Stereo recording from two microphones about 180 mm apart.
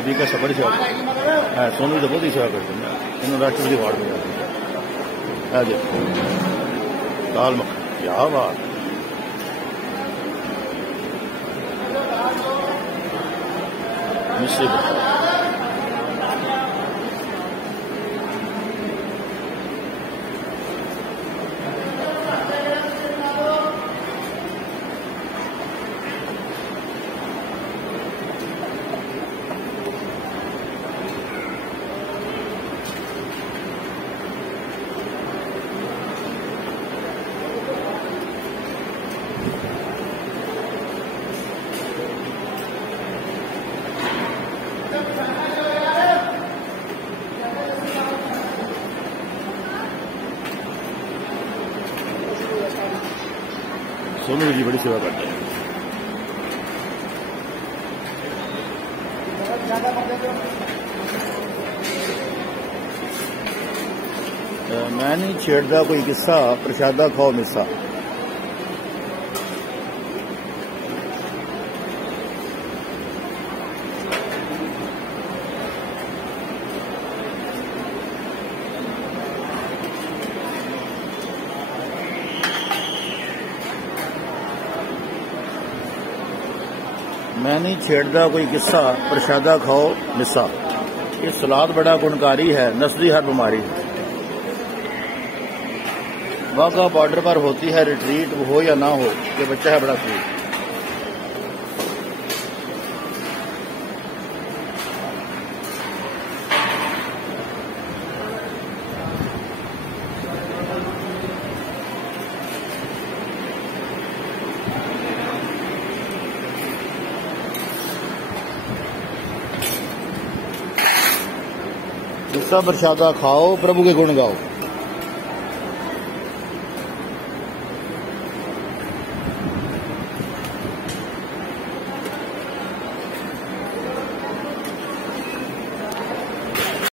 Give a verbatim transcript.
विकास बड़ी सेवा हाँ सोनू तो बहुत ही सेवा करते हैं इन राष्ट्रपति वार्ड में जाते हैं दाल मखनी क्या बात मुझसे सोनू जी बड़ी सेवा करते हैं मैं नहीं छेड़ता कोई किस्सा प्रशादा खाओ मिस्सा मैं नहीं छेड़दा कोई किस्सा प्रशादा खाओ मिस्सा। ये सलाद बड़ा गुणकारी है, नस्ली हर बीमारी। वाघा बॉर्डर पर होती है रिट्रीट, हो या ना हो, ये बच्चा है बड़ा स्वीट। जिसका प्रसादा खाओ, प्रभु के गुण गाओ।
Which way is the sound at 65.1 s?
15° left (ahead or behind).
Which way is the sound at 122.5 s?
15° left (ahead or behind).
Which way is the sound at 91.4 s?
10° left (ahead or behind).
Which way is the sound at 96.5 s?
10° left (ahead or behind).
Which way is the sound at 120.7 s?
60° right (ahead or behind).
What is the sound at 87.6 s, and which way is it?
Speech, 15° left (ahead or behind).